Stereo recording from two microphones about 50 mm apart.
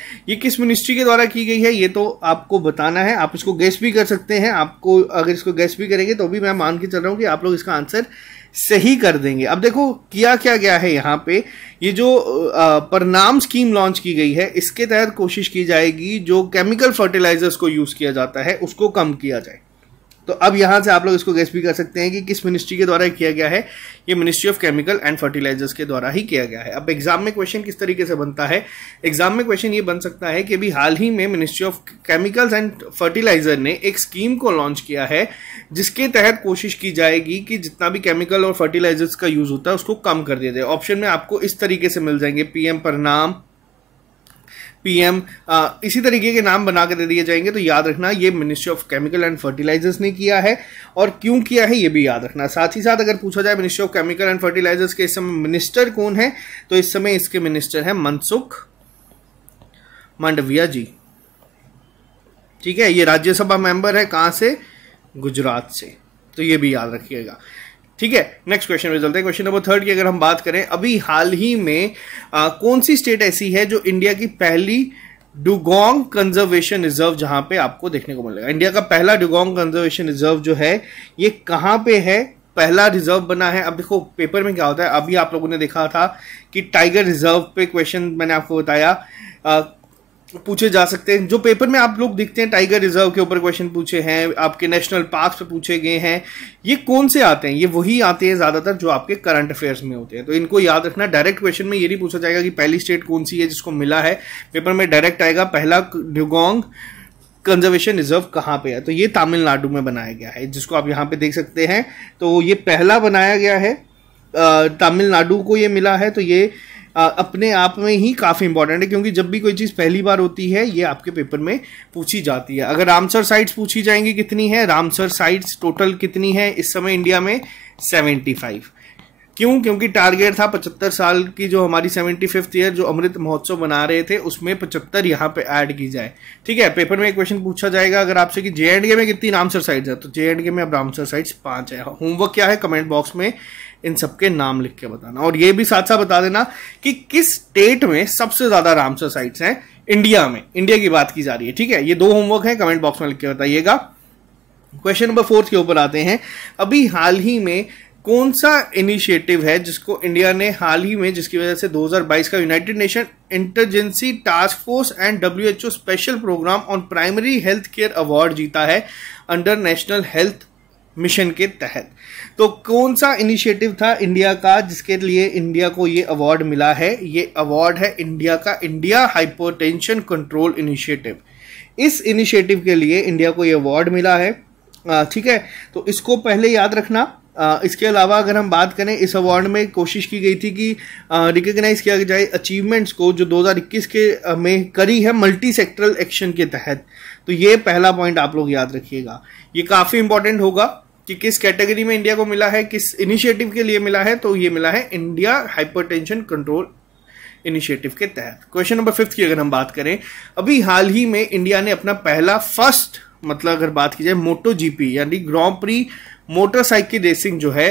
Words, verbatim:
ये किस मिनिस्ट्री के द्वारा की गई है ये तो आपको बताना है। आप इसको गेस भी कर सकते हैं, आपको अगर इसको गेस भी करेंगे तो भी मैं मान के चल रहा हूँ कि आप लोग इसका आंसर सही कर देंगे। अब देखो किया क्या गया है यहाँ पे, ये जो परिणाम स्कीम लॉन्च की गई है इसके तहत कोशिश की जाएगी जो केमिकल फर्टिलाइजर्स को यूज किया जाता है उसको कम किया जाए। तो अब यहां से आप लोग इसको गेस भी कर सकते हैं कि किस मिनिस्ट्री के द्वारा किया गया है। ये ministry of chemical and fertilisers के द्वारा ही किया गया है। अब एग्जाम में क्वेश्चन किस तरीके से बनता है, एग्जाम में क्वेश्चन ये बन सकता है कि अभी हाल ही में ministry of chemicals and fertiliser ने एक स्कीम को लॉन्च किया है जिसके तहत कोशिश की जाएगी कि जितना भी केमिकल और फर्टिलाइजर्स का यूज होता है उसको कम कर दिया जाए। ऑप्शन में आपको इस तरीके से मिल जाएंगे, पीएम परिणाम, पीएम, इसी तरीके के नाम बना कर दे दिए जाएंगे। तो याद रखना ये ministry of chemical and fertilisers ने किया है और क्यों किया है ये भी याद रखना। साथ ही साथ अगर पूछा जाए ministry of chemical and fertilisers के इस समय मिनिस्टर कौन है, तो इस समय इसके मिनिस्टर हैं मनसुख मांडविया जी। ठीक है, ये राज्यसभा मेंबर है, कहां से, गुजरात से, तो ये भी याद रखिएगा। ठीक है, नेक्स्ट क्वेश्चन में चलते हैं। क्वेश्चन नंबर थर्ड की अगर हम बात करें, अभी हाल ही में आ, कौन सी स्टेट ऐसी है जो इंडिया की पहली डुगोंग कंजर्वेशन रिजर्व जहां पे आपको देखने को मिलेगा। इंडिया का पहला डुगोंग कंजर्वेशन रिजर्व जो है ये कहां पे है, पहला रिजर्व बना है। अब देखो पेपर में क्या होता है, अभी आप लोगों ने देखा था कि टाइगर रिजर्व पे क्वेश्चन मैंने आपको बताया आ, पूछे जा सकते हैं। जो पेपर में आप लोग देखते हैं टाइगर रिजर्व के ऊपर क्वेश्चन पूछे हैं, आपके नेशनल पार्क पे पूछे गए हैं, ये कौन से आते हैं, ये वही आते हैं ज्यादातर जो आपके करंट अफेयर्स में होते हैं। तो इनको याद रखना। डायरेक्ट क्वेश्चन में ये नहीं पूछा जाएगा कि पहली स्टेट कौन सी है जिसको मिला है, पेपर में डायरेक्ट आएगा पहला डुगोंग कंजर्वेशन रिजर्व कहां पे है, तो ये तमिलनाडु में बनाया गया है, जिसको आप यहाँ पे देख सकते हैं। तो ये पहला बनाया गया है, तमिलनाडु को ये मिला है। तो ये आ, अपने आप में ही काफी इंपॉर्टेंट है क्योंकि जब भी कोई चीज पहली बार होती है ये आपके पेपर में पूछी जाती है। अगर रामसर साइट्स पूछी जाएंगी कितनी है, रामसर साइट्स टोटल कितनी है इस समय इंडिया में, पचहत्तर। क्यों, क्योंकि टारगेट था पचहत्तर साल की जो हमारी सेवेंटी फिफ्थ ईयर जो अमृत महोत्सव बना रहे थे उसमें पचहत्तर यहाँ पे ऐड की जाए। ठीक है, पेपर में एक क्वेश्चन पूछा जाएगा अगर आपसे कि जे एंड के में कितनी रामसर साइट्स है, तो जे एंड के में अब रामसर साइट्स पांच है। होमवर्क क्या है, कमेंट बॉक्स में इन सबके नाम लिख के बताना और ये भी साथ साथ बता देना कि किस स्टेट में सबसे ज्यादा रामसर साइट्स हैं इंडिया में, इंडिया की बात की जा रही है। ठीक है, ये दो होमवर्क है, कमेंट बॉक्स में लिख के बताइएगा। क्वेश्चन नंबर फोर्थ के ऊपर आते हैं। अभी हाल ही में कौन सा इनिशिएटिव है जिसको इंडिया ने हाल ही में, जिसकी वजह से दो हज़ार बाईस का United nation इंटरजेंसी task force and WHO special programme on primary health care award जीता है अंडर नेशनल हेल्थ मिशन के तहत। तो कौन सा इनिशिएटिव था इंडिया का जिसके लिए इंडिया को ये अवार्ड मिला है, ये अवार्ड है इंडिया का इंडिया हाइपरटेंशन कंट्रोल इनिशिएटिव। इस इनिशिएटिव के लिए इंडिया को ये अवार्ड मिला है। ठीक है, तो इसको पहले याद रखना। आ, इसके अलावा अगर हम बात करें, इस अवार्ड में कोशिश की गई थी कि रिकॉग्नाइज किया जाए अचीवमेंट्स को जो दो हज़ार इक्कीस के आ, में करी है मल्टी सेक्टरल एक्शन के तहत। तो ये पहला पॉइंट आप लोग याद रखिएगा, ये काफी इंपॉर्टेंट होगा कि किस कैटेगरी में इंडिया को मिला है, किस इनिशिएटिव के लिए मिला है। तो ये मिला है इंडिया हाइपरटेंशन कंट्रोल इनिशिएटिव के तहत। क्वेश्चन नंबर फिफ्थ की अगर हम बात करें, अभी हाल ही में इंडिया ने अपना पहला फर्स्ट मतलब अगर बात की जाए मोटो जीपी यानी ग्रां प्री मोटरसाइकिल रेसिंग जो है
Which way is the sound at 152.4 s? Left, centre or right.
Centre.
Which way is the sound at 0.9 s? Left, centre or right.
Centre.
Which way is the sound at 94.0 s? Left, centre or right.
Left.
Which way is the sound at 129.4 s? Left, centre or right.
Left.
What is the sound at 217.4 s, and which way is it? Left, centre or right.
Speech, left.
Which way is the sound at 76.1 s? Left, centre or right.
Left.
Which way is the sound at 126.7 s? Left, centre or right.
Left.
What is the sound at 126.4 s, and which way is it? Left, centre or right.
Speech, centre.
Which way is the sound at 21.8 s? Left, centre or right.
Centre.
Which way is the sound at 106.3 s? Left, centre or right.
Centre.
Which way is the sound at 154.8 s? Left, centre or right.
Centre.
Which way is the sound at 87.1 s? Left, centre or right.
Centre.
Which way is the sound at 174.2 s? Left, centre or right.
Centre.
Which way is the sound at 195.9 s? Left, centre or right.
Centre.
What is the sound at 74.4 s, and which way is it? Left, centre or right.
Speech, left.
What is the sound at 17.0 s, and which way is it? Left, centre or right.
Speech, centre.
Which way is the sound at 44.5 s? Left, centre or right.
Left.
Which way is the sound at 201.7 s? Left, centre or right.
Left.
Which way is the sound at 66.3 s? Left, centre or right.
Left.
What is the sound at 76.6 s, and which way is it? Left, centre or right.
A man's voice, centre.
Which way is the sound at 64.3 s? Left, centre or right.
Left.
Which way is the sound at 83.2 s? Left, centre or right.
Left.